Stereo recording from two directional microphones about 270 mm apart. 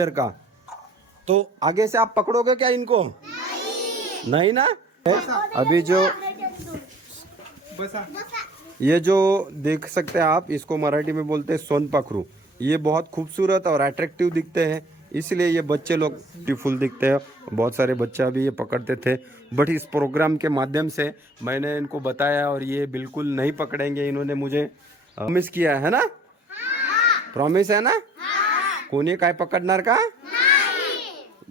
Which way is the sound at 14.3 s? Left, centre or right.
Right.